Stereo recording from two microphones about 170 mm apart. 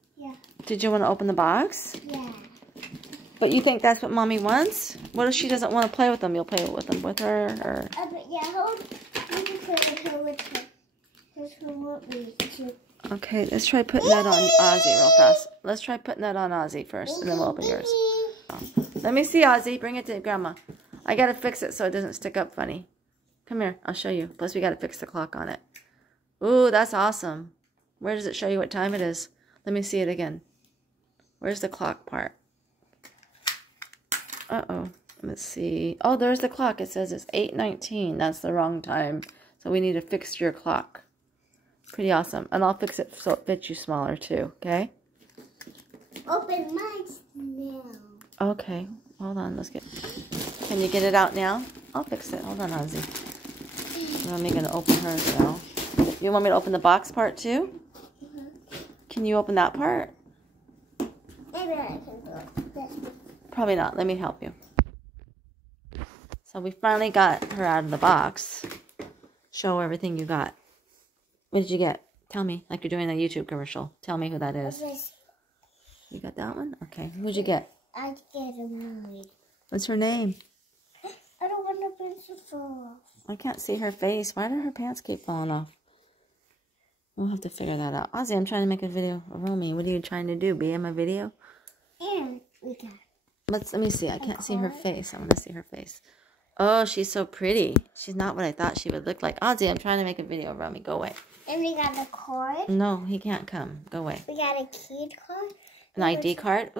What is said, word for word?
Yeah. Did you want to open the box? Yeah. But you think that's what Mommy wants? What if she doesn't want to play with them? You'll play with them with her? Or? Uh, but yeah, hold. You can play with her with her. Because her won't be too. Okay, let's try putting that on Ozzy real fast. Let's try putting that on Ozzy first, and then we'll open yours. Oh. Let me see, Ozzy. Bring it to Grandma. I got to fix it so it doesn't stick up funny. Come here. I'll show you. Plus, we got to fix the clock on it. Ooh, that's awesome. Where does it show you what time it is? Let me see it again. Where's the clock part? Uh-oh. Let's see. Oh, there's the clock. It says it's eight nineteen. That's the wrong time. So we need to fix your clock. Pretty awesome. And I'll fix it so it fits you smaller too, okay? Open mine now. Okay. Hold on. Let's get... Can you get it out now? I'll fix it. Hold on, Ozzy. I'm going to open hers now. You want me to open the box part too? Mm-hmm. Can you open that part? Maybe I can do it. Probably not. Let me help you. So we finally got her out of the box. Show everything you got. What did you get? Tell me, like you're doing a YouTube commercial. Tell me who that is. You got that one? Okay. Who'd you get? I get a mommy. What's her name? I don't want her pants to fall off. I can't see her face. Why do her pants keep falling off? We'll have to figure that out. Ozzy, I'm trying to make a video of Romy. What are you trying to do? Be in my video? And we got Let's, let me see. I can't see her face. I want to see her face. Oh, she's so pretty. She's not what I thought she would look like. Ozzy, I'm trying to make a video of Romy. Go away. And we got a card. No, he can't come. Go away. We got a key card. An I D card.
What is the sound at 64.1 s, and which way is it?
Speech, centre (ahead or behind).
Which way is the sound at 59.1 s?
5° left (ahead or behind).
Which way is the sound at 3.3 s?
30° left (ahead or behind).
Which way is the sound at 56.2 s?
15° left (ahead or behind).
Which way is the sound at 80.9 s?
40° left (ahead or behind).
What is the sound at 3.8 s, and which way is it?
Speech, 10° left (ahead or behind).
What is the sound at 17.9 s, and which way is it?
Babbling, 25° left (ahead or behind).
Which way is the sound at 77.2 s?
25° left (ahead or behind).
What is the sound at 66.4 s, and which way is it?
Speech, 5° left (ahead or behind).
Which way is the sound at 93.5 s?
20° left (ahead or behind).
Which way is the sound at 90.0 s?
10° right (ahead or behind).